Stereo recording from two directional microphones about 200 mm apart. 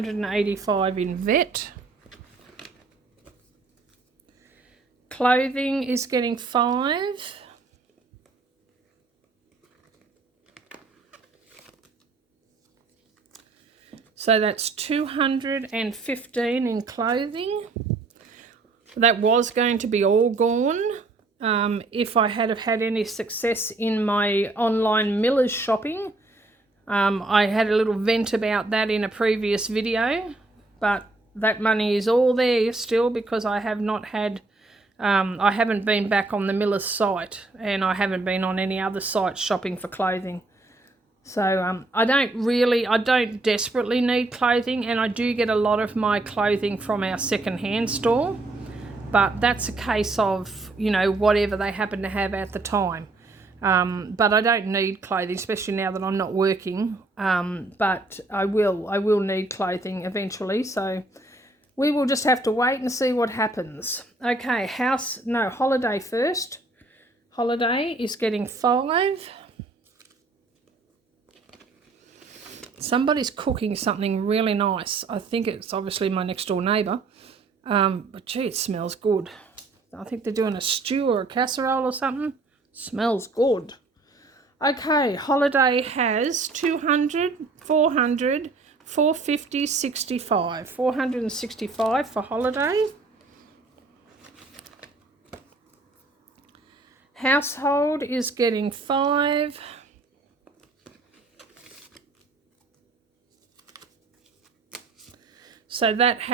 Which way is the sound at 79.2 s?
Centre (ahead or behind).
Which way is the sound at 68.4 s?
15° right (ahead or behind).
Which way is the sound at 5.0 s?
5° left (ahead or behind).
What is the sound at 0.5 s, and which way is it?
Speech, 20° right (ahead or behind).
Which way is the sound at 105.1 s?
20° right (ahead or behind).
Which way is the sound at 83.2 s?
20° left (ahead or behind).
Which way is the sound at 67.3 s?
20° left (ahead or behind).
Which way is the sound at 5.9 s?
15° right (ahead or behind).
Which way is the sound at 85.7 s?
30° right (ahead or behind).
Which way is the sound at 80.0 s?
10° right (ahead or behind).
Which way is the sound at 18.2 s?
40° right (ahead or behind).